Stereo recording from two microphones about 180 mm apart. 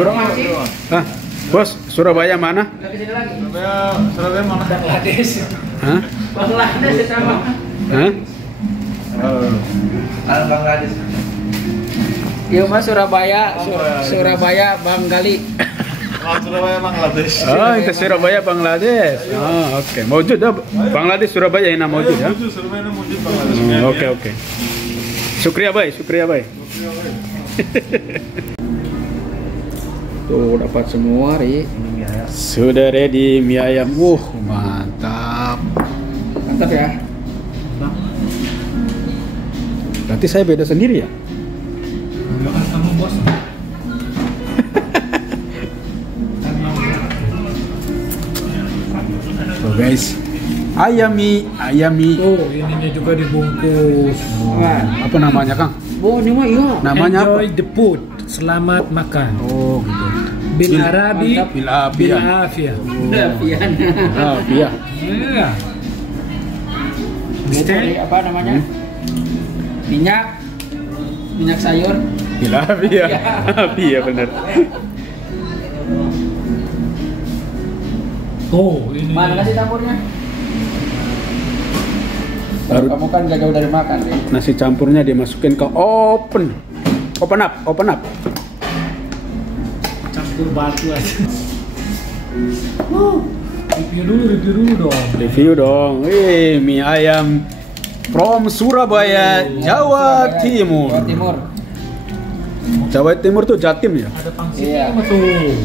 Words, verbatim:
Ah, Bos, Surabaya mana? Surabaya, Surabaya mana? Bangladesh. Hah? Bangladesh sama. Hah? Oh. Al Bangladesh. Iya Mas, Surabaya, Sur Surabaya, Banggali. Oh, Surabaya, Bangladesh. Oh, itu Surabaya, Bangladesh. Oh, oke. Okay. Mawjud dah Bangladesh, Surabaya ini mawjud ya? Mawjud, Surabaya ini mawjud Bangladesh. Oke, oke. Syukriya Bhai, Syukriya Bhai. Tuh dapat semua, Ri. Sudah ready mie ayam. Wuh, mantap. Mantap ya. Berarti saya beda sendiri ya? Enggak kan kamu bos. Tuh guys, ayam mie, ayam mie. Tuh ininya juga dibungkus. Oh, apa namanya Kang? Oh ini mah iya. Namanya Enjoy apa? The food. Selamat makan. Oh gitu. Bil Arabi, bil Afiyah. Bil Afiyah. Afiyah. Iya. Steak apa namanya? Hmm? Minyak, minyak sayur. Bil Afiyah. Afiyah benar. Oh ini. Mana nasi campurnya? Baru kamu kan gak jauh dari makan, nih. Nasi campurnya dimasukin ke open, open up, open up. Campur batu aja. Oh, review dulu, review dulu dong. Review dong. Wih, mie ayam from Surabaya, oh, Jawa Timur. Jawa Timur. Jawa Timur tuh Jatim ya? Ada pangsitnya iya. Tuh.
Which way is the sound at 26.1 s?
15° right (ahead or behind).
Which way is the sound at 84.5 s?
10° left (ahead or behind).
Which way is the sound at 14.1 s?
65° left (ahead or behind).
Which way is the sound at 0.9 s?
5° left (ahead or behind).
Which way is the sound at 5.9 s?
5° left (ahead or behind).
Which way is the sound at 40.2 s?
Centre (ahead or behind).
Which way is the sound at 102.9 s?
Centre (ahead or behind).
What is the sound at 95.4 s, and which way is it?
Speech, 15° left (ahead or behind).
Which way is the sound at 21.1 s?
10° left (ahead or behind).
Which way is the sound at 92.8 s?
10° left (ahead or behind).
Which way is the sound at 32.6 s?
Centre (ahead or behind).